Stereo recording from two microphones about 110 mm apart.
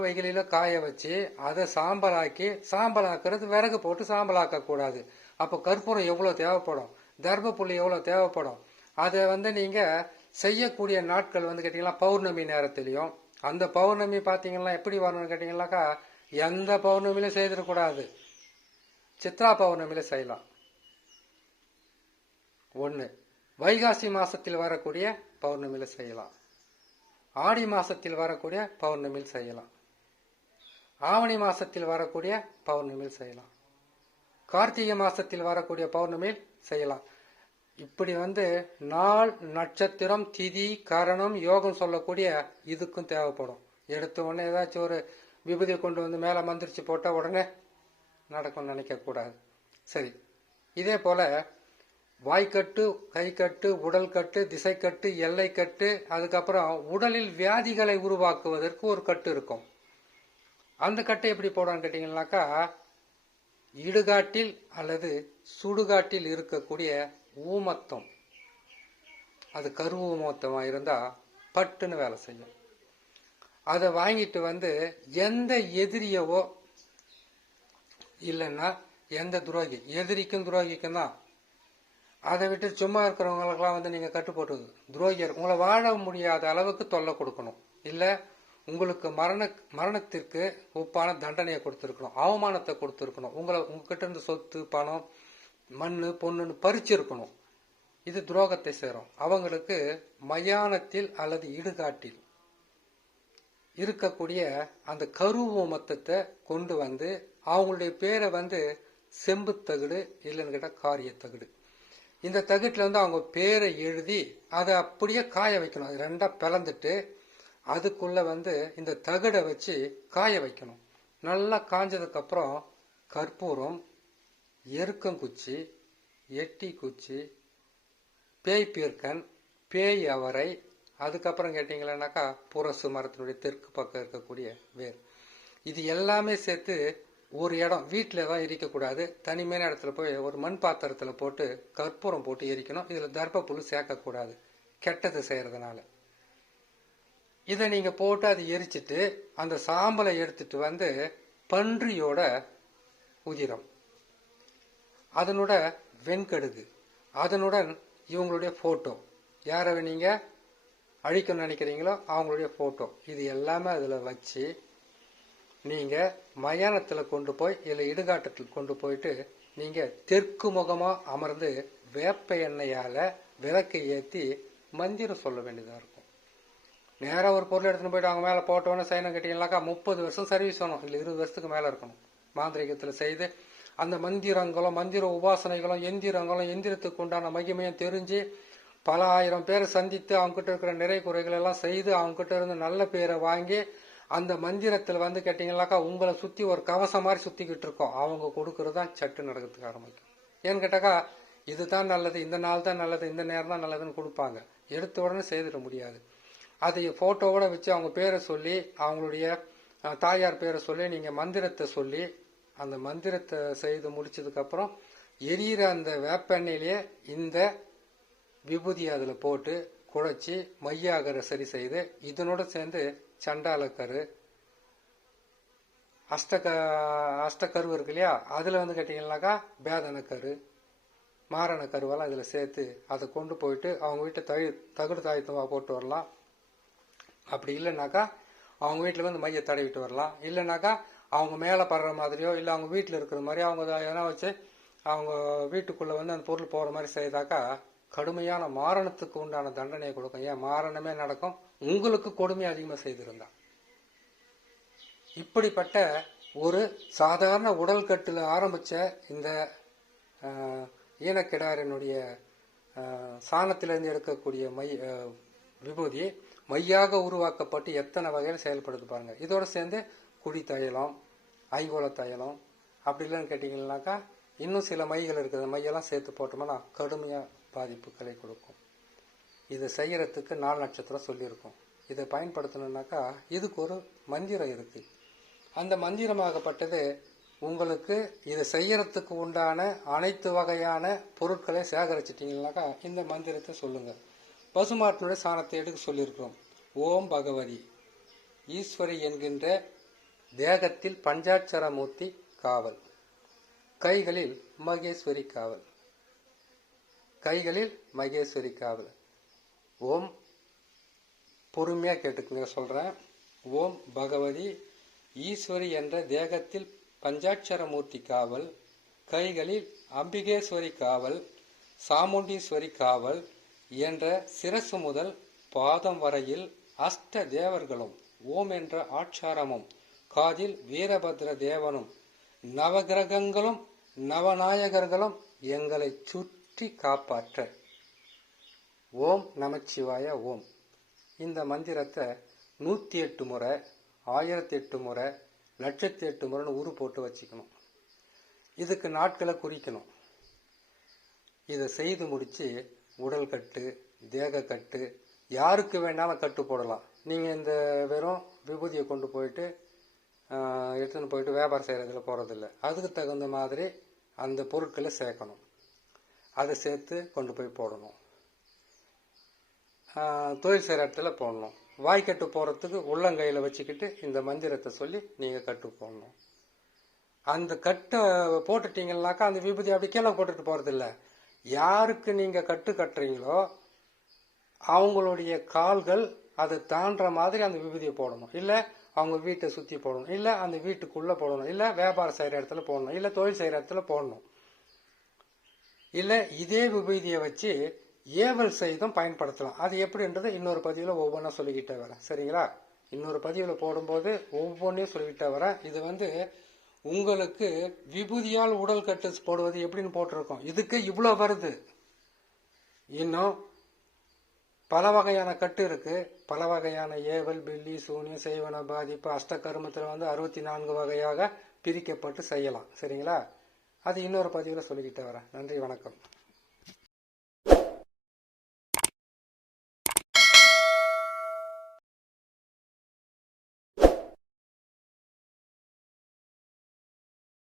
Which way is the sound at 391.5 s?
20° left (ahead or behind).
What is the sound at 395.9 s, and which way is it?
Speech, 20° left (ahead or behind).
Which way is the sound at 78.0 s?
20° left (ahead or behind).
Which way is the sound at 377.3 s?
20° left (ahead or behind).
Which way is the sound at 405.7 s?
50° left (ahead or behind).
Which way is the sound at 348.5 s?
25° left (ahead or behind).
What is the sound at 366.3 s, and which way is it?
A man's voice, 25° left (ahead or behind).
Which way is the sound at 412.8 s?
20° left (ahead or behind).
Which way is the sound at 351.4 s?
25° left (ahead or behind).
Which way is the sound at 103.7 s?
20° left (ahead or behind).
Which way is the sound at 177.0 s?
20° left (ahead or behind).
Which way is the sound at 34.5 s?
20° left (ahead or behind).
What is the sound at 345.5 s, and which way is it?
A man's voice, 25° left (ahead or behind).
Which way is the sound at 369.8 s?
25° left (ahead or behind).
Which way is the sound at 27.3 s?
20° left (ahead or behind).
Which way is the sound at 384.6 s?
20° left (ahead or behind).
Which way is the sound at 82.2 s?
20° left (ahead or behind).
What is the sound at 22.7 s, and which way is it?
Speech, 20° left (ahead or behind).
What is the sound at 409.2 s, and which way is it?
Speech, 20° left (ahead or behind).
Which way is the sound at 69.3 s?
20° left (ahead or behind).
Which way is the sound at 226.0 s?
20° left (ahead or behind).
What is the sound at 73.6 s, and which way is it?
Speech, 25° left (ahead or behind).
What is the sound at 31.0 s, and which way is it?
Speech, 20° left (ahead or behind).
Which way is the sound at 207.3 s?
25° left (ahead or behind).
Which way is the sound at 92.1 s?
20° left (ahead or behind).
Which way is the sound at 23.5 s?
20° left (ahead or behind).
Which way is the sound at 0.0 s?
25° left (ahead or behind).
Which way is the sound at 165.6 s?
20° left (ahead or behind).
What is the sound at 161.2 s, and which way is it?
Speech, 20° left (ahead or behind).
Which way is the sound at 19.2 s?
25° left (ahead or behind).